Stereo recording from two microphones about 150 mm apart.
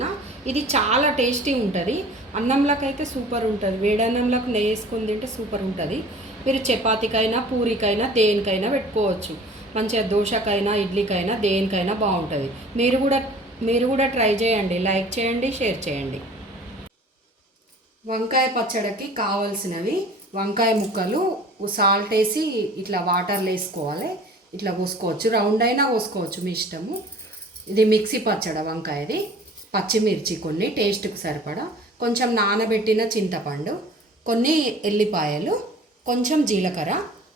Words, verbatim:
ఇది చాలా టేస్టీ ఉంటుంది. అన్నంలోకి అయితే సూపర్ ఉంటుంది. వేడన్నంలోకి నెయ్యి వేసుకొని తింటే సూపర్ ఉంటుంది. మీరు చపాతీకైనా పూరికైనా దేనికైనా పెట్టుకోవచ్చు. మంచిగా దోశకైనా ఇడ్లీకైనా దేనికైనా బాగుంటుంది. మీరు కూడా మీరు కూడా ట్రై చేయండి. లైక్ చేయండి, షేర్ చేయండి. వంకాయ పచ్చడికి కావాల్సినవి వంకాయ ముక్కలు సాల్ట్ వేసి ఇట్లా వాటర్లో వేసుకోవాలి. ఇట్లా పోసుకోవచ్చు, రౌండ్ అయినా పోసుకోవచ్చు, మీ ఇష్టము. ఇది మిక్సీ పచ్చడి వంకాయది. పచ్చిమిర్చి కొన్ని టేస్ట్కి సరిపడా, కొంచెం నానబెట్టిన చింతపండు, కొన్ని ఎల్లిపాయలు, కొంచెం జీలకర్ర,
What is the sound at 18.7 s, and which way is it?
A woman's voice, 65° right (ahead or behind).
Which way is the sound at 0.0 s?
45° right (ahead or behind).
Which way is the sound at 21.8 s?
90° right.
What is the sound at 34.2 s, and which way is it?
A woman's voice, 60° right (ahead or behind).